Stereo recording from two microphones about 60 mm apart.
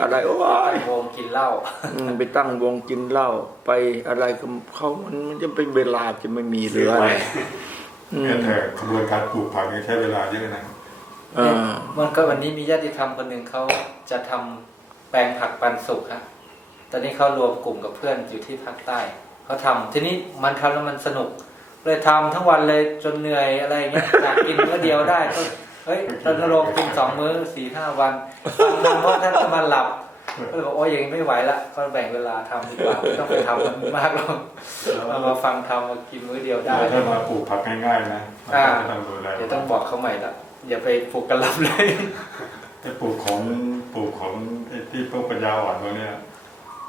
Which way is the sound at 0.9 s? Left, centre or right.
Left.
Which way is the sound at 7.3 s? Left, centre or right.
Centre.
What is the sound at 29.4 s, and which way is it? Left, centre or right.
Speech, left.